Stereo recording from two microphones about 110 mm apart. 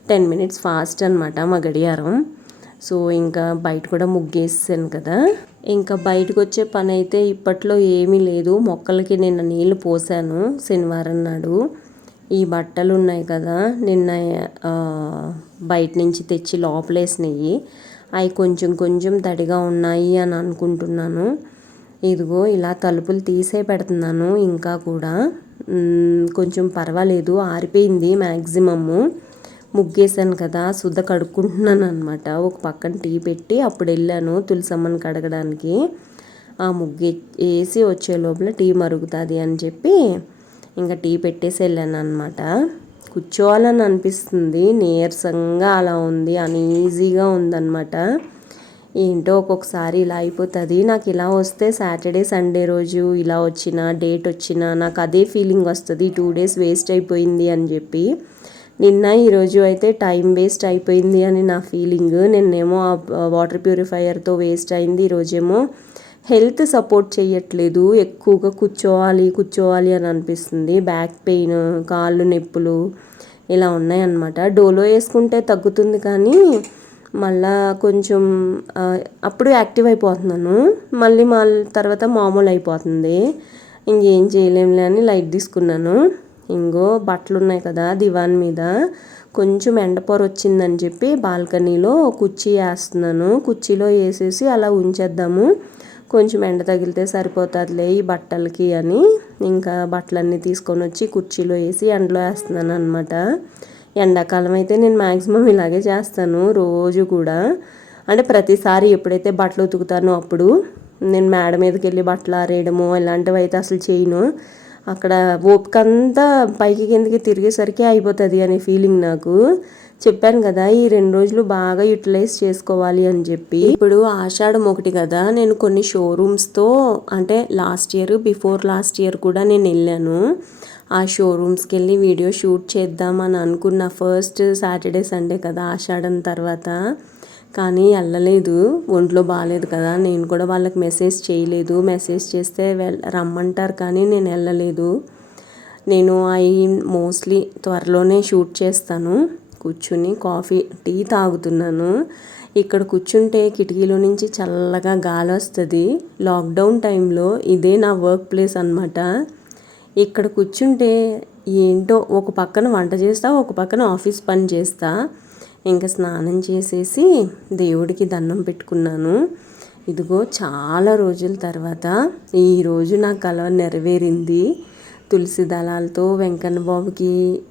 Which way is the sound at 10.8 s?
40° left (ahead or behind).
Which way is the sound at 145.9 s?
25° left (ahead or behind).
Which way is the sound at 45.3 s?
20° left (ahead or behind).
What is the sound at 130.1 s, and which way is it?
Speech, 25° left (ahead or behind).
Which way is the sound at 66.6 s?
30° left (ahead or behind).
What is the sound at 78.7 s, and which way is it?
A woman's voice, 35° left (ahead or behind).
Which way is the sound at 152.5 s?
45° left (ahead or behind).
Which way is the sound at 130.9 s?
40° left (ahead or behind).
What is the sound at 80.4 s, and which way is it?
A woman's voice, 15° left (ahead or behind).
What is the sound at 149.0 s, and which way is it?
Speech, 20° left (ahead or behind).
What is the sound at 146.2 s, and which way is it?
A woman's voice, 45° left (ahead or behind).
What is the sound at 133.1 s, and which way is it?
A woman's voice, 40° left (ahead or behind).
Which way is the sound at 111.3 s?
35° left (ahead or behind).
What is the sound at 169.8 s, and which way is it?
Speech, 40° left (ahead or behind).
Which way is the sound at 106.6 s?
35° left (ahead or behind).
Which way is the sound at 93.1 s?
20° left (ahead or behind).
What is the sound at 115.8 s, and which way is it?
Speech, 15° left (ahead or behind).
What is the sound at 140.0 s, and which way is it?
A woman's voice, 30° left (ahead or behind).